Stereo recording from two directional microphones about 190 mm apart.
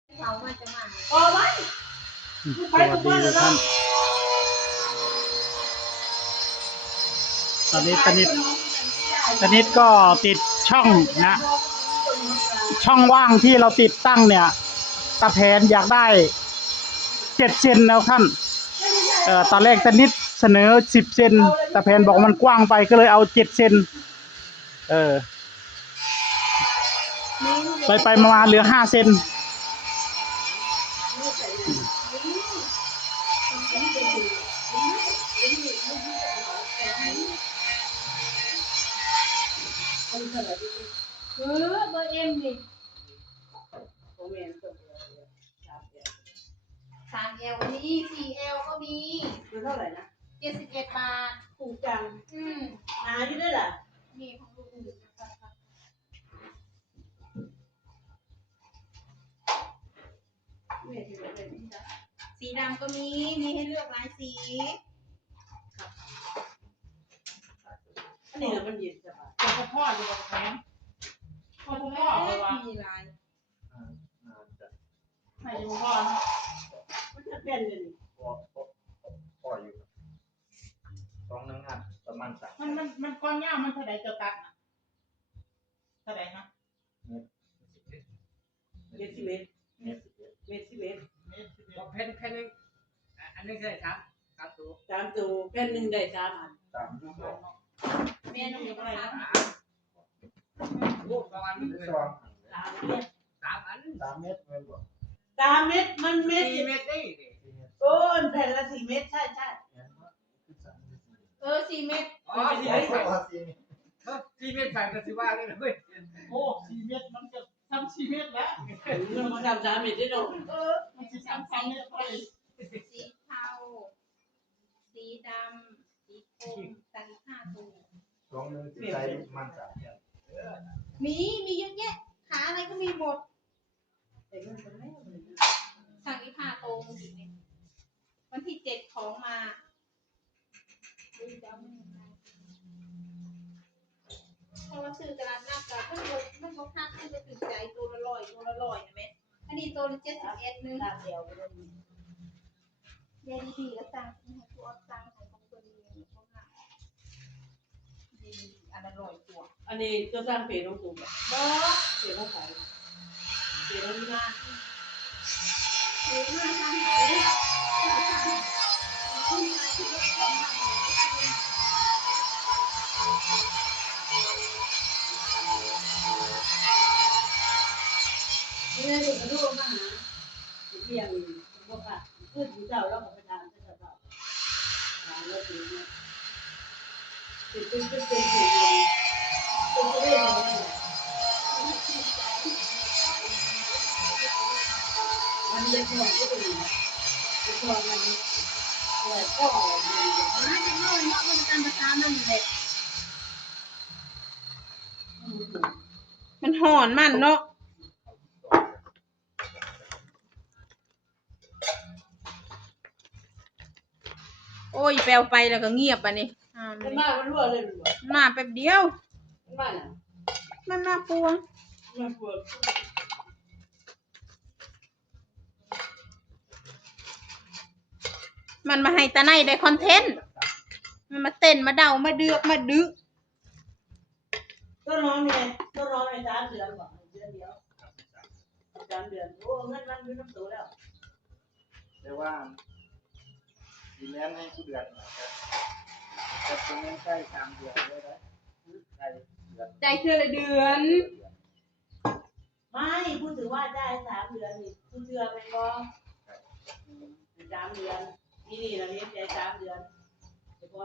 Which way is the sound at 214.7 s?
5° right (ahead or behind).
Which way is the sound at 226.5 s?
25° right (ahead or behind).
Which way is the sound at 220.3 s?
10° right (ahead or behind).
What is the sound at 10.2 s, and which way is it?
Speech, 55° left (ahead or behind).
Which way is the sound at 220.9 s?
10° right (ahead or behind).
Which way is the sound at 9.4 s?
10° left (ahead or behind).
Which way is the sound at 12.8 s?
30° left (ahead or behind).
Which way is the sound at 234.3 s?
10° right (ahead or behind).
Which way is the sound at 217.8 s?
5° right (ahead or behind).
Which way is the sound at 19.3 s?
20° left (ahead or behind).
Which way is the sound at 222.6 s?
10° right (ahead or behind).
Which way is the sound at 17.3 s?
15° left (ahead or behind).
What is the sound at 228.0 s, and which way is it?
Speech, 5° right (ahead or behind).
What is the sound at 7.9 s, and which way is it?
Speech, 15° left (ahead or behind).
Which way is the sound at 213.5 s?
20° right (ahead or behind).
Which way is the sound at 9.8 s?
25° left (ahead or behind).